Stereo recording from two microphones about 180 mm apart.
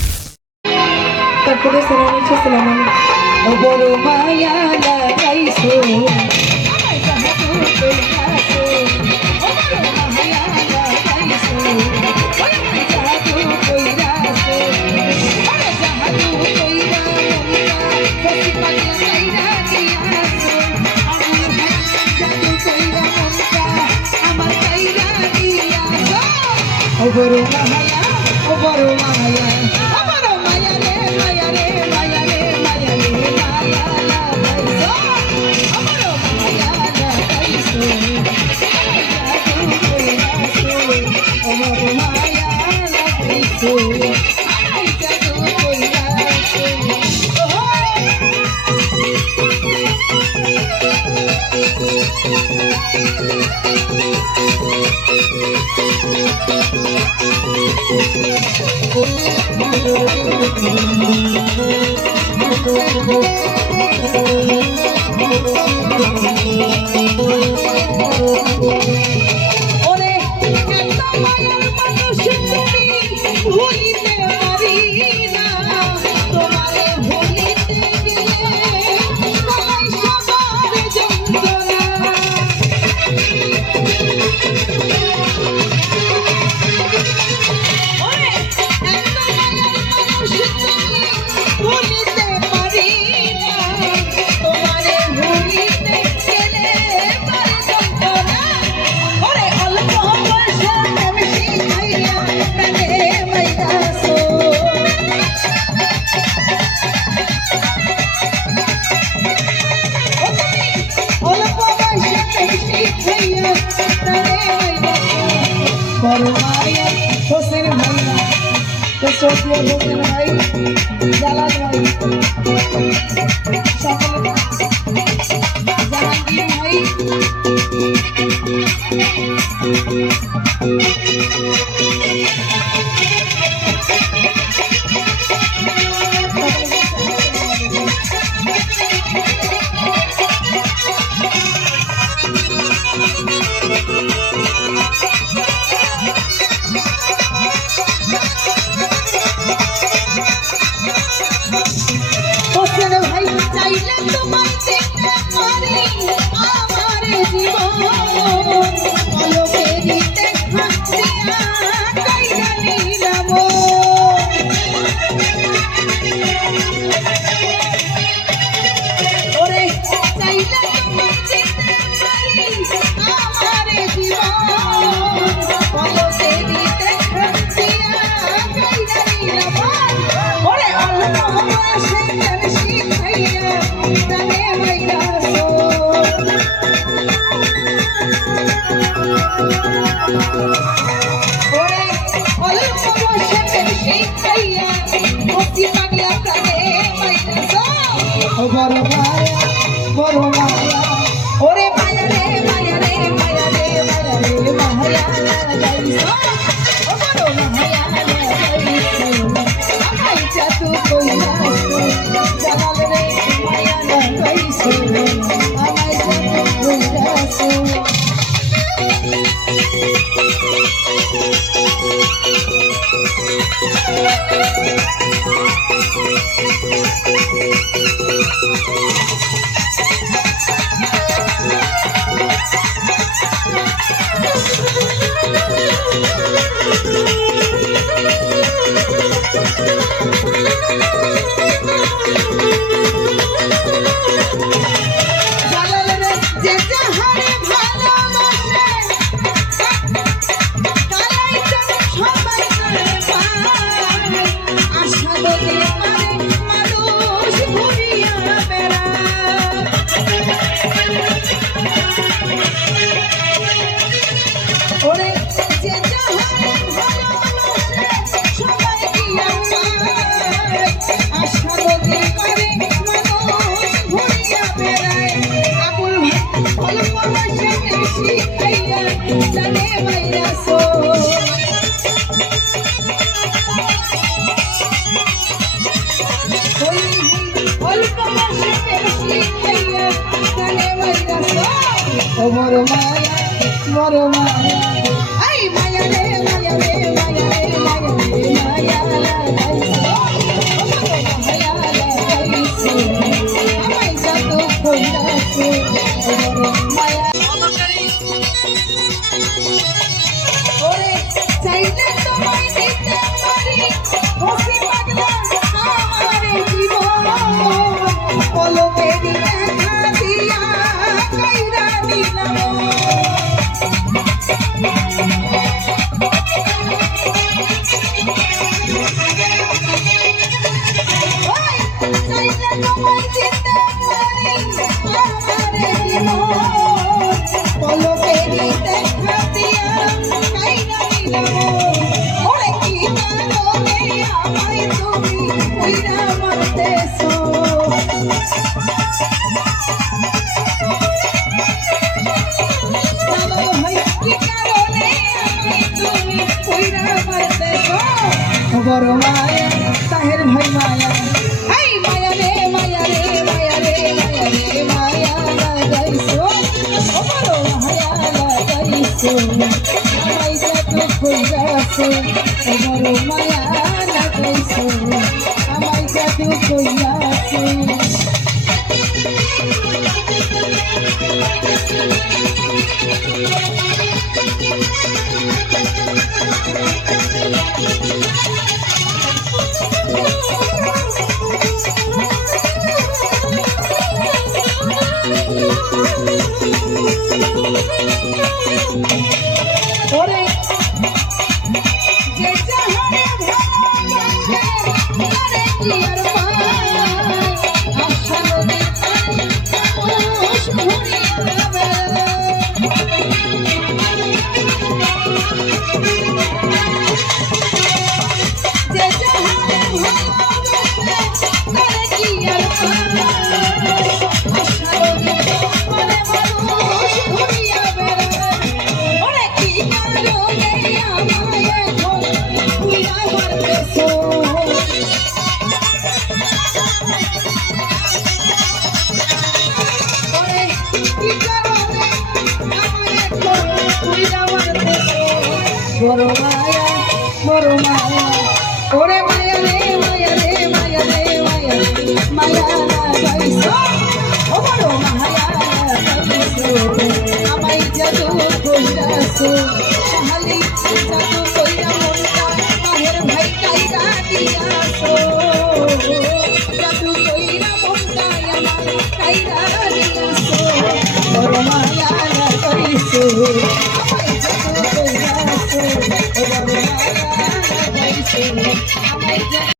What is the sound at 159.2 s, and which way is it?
Music, 10° right (ahead or behind).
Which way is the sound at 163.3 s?
40° left (ahead or behind).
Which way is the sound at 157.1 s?
10° right (ahead or behind).